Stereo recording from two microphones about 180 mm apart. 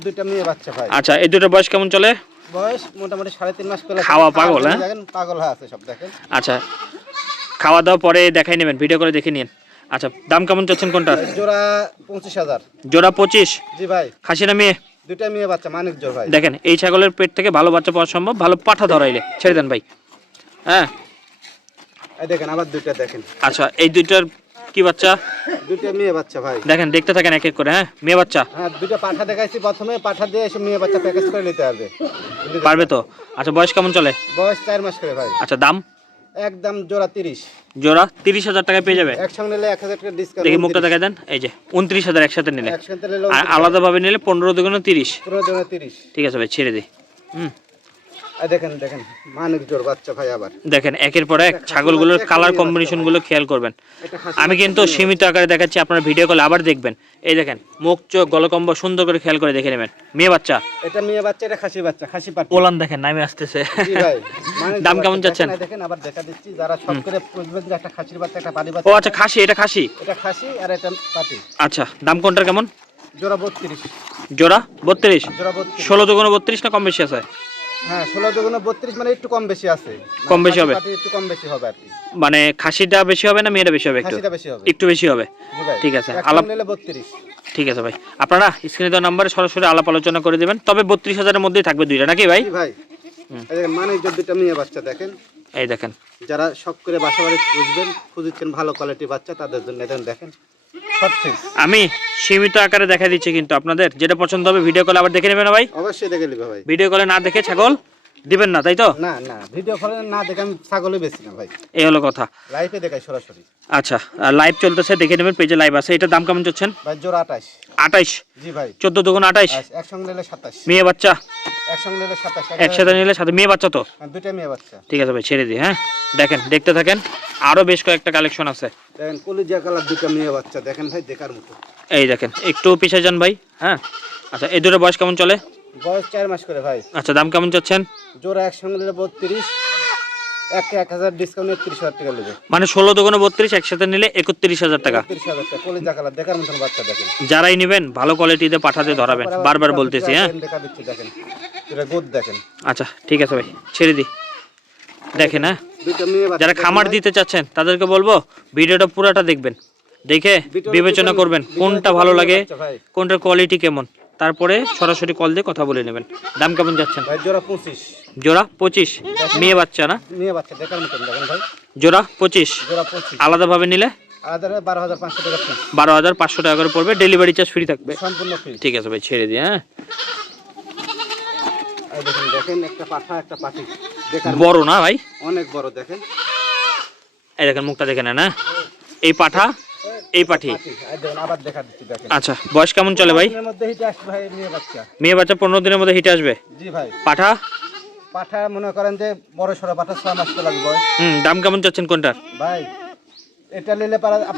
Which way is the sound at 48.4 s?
10° left (ahead or behind).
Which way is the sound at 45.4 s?
5° left (ahead or behind).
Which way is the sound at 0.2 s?
5° left (ahead or behind).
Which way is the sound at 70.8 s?
5° left (ahead or behind).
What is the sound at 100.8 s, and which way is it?
Goat, 50° left (ahead or behind).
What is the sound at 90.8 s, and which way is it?
Speech, 5° left (ahead or behind).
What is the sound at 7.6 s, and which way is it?
Speech, 5° right (ahead or behind).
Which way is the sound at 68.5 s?
Centre (ahead or behind).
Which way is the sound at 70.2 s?
20° left (ahead or behind).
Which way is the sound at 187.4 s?
5° right (ahead or behind).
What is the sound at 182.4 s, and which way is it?
Speech, 5° right (ahead or behind).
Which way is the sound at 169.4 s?
5° left (ahead or behind).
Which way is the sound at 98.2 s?
Centre (ahead or behind).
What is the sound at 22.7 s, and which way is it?
Speech, centre (ahead or behind).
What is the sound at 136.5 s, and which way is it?
Speech, 5° left (ahead or behind).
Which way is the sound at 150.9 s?
80° left.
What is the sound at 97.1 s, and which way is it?
Speech, 50° left (ahead or behind).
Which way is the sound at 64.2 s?
25° right (ahead or behind).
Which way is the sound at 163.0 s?
5° right (ahead or behind).